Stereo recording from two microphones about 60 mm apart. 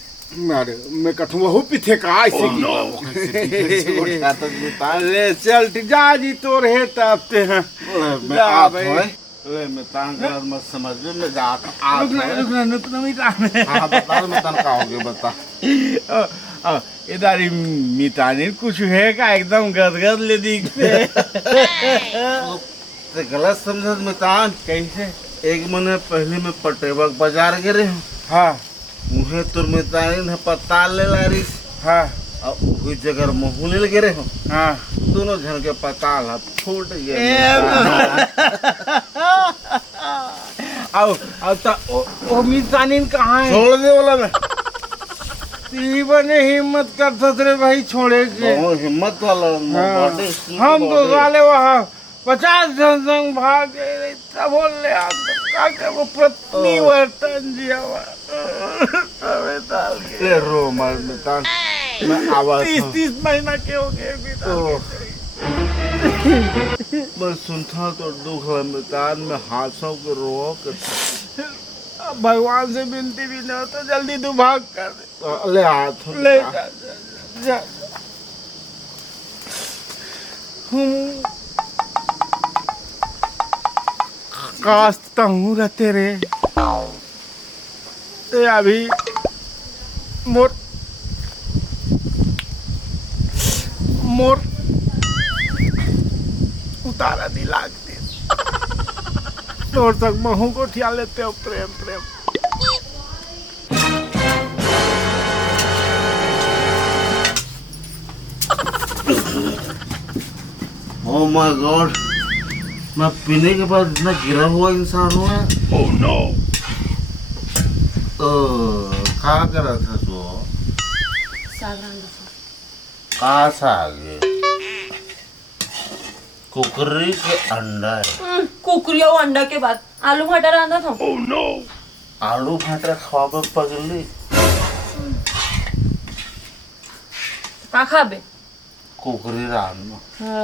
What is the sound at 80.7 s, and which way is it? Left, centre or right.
Cricket, centre.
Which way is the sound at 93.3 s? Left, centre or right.
Centre.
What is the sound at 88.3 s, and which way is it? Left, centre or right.
Speech, centre.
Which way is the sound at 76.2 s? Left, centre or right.
Centre.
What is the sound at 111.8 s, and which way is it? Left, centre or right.
Music, centre.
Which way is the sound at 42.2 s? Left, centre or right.
Centre.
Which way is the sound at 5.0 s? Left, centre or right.
Centre.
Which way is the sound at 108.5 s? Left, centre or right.
Centre.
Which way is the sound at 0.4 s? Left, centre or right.
Centre.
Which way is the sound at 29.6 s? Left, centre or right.
Centre.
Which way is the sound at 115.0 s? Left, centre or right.
Centre.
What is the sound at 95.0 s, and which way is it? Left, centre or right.
Music, centre.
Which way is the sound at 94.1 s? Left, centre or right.
Centre.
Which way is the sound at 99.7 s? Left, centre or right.
Centre.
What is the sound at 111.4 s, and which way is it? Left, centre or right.
Speech, left.